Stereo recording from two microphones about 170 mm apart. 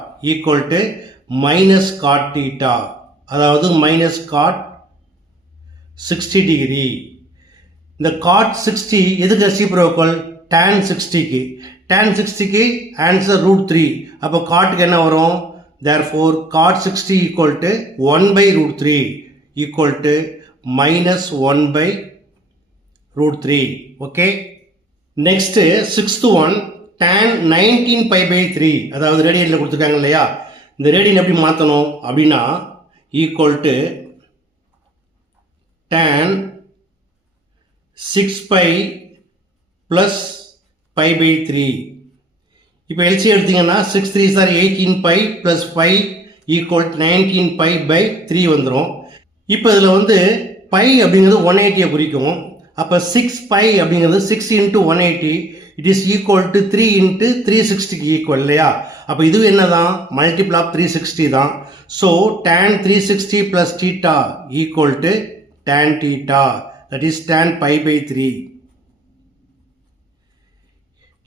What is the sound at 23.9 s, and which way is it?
A man's voice, 15° right (ahead or behind).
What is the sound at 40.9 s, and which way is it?
Speech, 25° right (ahead or behind).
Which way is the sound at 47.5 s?
25° right (ahead or behind).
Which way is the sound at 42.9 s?
25° right (ahead or behind).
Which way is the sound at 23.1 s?
25° right (ahead or behind).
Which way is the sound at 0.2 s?
25° right (ahead or behind).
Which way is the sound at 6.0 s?
25° right (ahead or behind).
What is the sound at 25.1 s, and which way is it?
Speech, 25° right (ahead or behind).